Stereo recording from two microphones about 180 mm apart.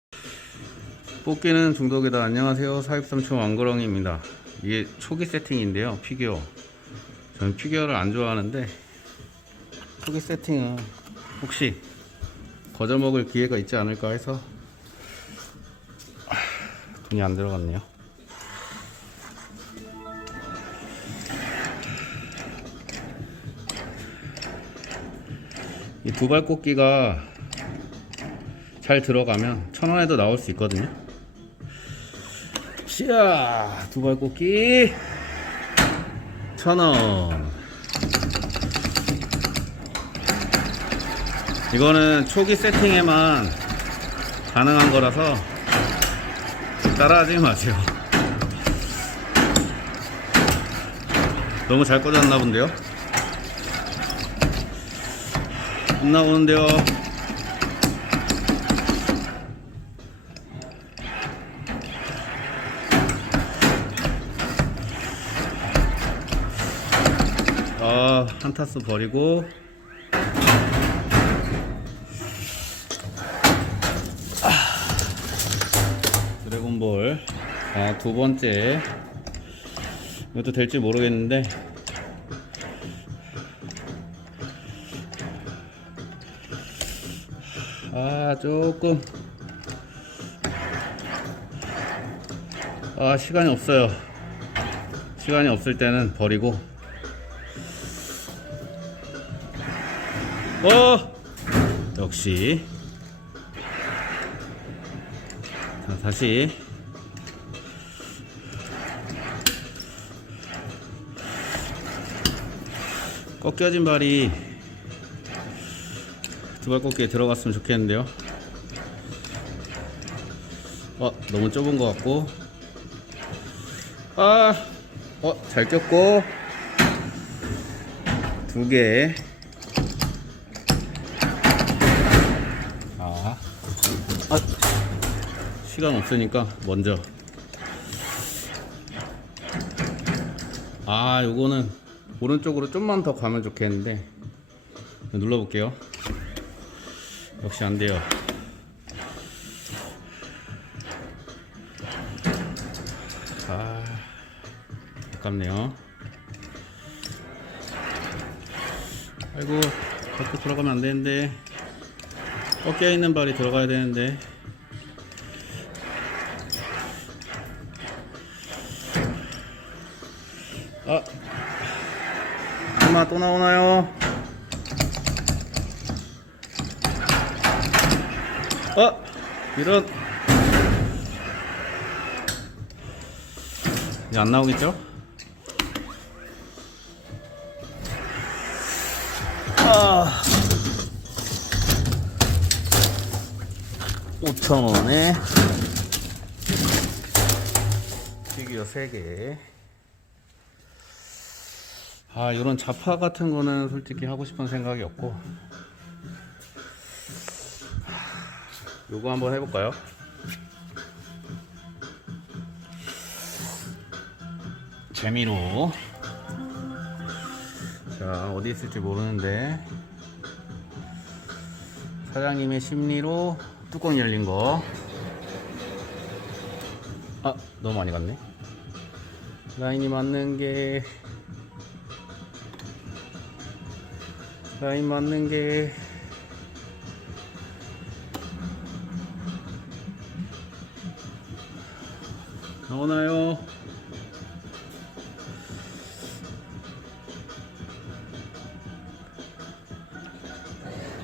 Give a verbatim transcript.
뽑기는 중독이다. 안녕하세요, 사육삼촌 왕거렁입니다. 이게 초기 세팅인데요, 피규어. 저는 피규어를 안 좋아하는데 초기 세팅은 혹시 거저먹을 기회가 있지 않을까 해서 돈이 안 들어갔네요. 이 두발꽃기가 잘 들어가면 천 원에도 나올 수 있거든요. 자, 두발꽃기 천 원. 이거는 초기 세팅에만 가능한 거라서 따라하지 마세요. 너무 잘 꺼졌나 본데요. 안 나오는데요. 아, 한 타스 버리고 아, 드래곤볼. 자, 두 번째. 이것도 될지 모르겠는데 아, 조금 아, 시간이 없어요. 시간이 없을 때는 버리고. 어! 역시. 자, 다시. 꺾여진 발이 두발꽃기에 들어갔으면 좋겠는데요. 어, 너무 좁은 것 같고. 아, 어, 잘 꼈고. 두 개. 아, 아, 시간 없으니까 먼저. 아, 요거는 오른쪽으로 좀만 더 가면 좋겠는데 눌러볼게요. 역시 안 돼요. 아, 아깝네요. 아이고, 밖에 들어가면 안 되는데. 꺾여 있는 발이 들어가야 되는데. 아, 엄마 또 나오나요? 어, 이런. 이제 안 나오겠죠? 아, 오천 원에 피규어 세 개. 아, 이런 자파 같은 거는 솔직히 하고 싶은 생각이 없고, 요거 한번 해볼까요? 재미로. 자, 어디 있을지 모르는데 사장님의 심리로 뚜껑 열린 거. 아, 너무 많이 갔네. 라인이 맞는 게 라인 맞는 게 나오나요?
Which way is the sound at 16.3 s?
55° left (ahead or behind).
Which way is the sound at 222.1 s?
20° left (ahead or behind).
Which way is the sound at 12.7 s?
15° left (ahead or behind).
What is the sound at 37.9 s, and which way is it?
Typing, centre (ahead or behind).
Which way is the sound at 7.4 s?
5° left (ahead or behind).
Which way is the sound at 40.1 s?
5° left (ahead or behind).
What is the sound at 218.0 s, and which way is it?
Speech, 15° left (ahead or behind).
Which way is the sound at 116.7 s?
35° left (ahead or behind).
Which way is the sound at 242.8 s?
30° left (ahead or behind).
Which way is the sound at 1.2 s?
5° left (ahead or behind).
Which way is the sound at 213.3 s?
25° right (ahead or behind).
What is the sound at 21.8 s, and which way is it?
Tick-tock, 40° left (ahead or behind).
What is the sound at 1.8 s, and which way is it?
Speech, 15° left (ahead or behind).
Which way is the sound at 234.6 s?
15° left (ahead or behind).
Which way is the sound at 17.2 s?
35° left (ahead or behind).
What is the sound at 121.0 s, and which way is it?
Speech, 30° left (ahead or behind).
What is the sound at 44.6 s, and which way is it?
Speech, 45° left (ahead or behind).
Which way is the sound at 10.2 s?
20° right (ahead or behind).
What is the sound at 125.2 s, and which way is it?
Speech, 20° left (ahead or behind).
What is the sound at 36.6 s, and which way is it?
Speech, 20° left (ahead or behind).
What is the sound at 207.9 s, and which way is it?
Gasp, 15° left (ahead or behind).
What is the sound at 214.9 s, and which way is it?
Speech, 35° right (ahead or behind).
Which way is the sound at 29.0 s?
50° left (ahead or behind).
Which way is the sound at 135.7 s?
35° left (ahead or behind).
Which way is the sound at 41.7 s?
30° left (ahead or behind).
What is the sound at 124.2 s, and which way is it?
Speech, 35° left (ahead or behind).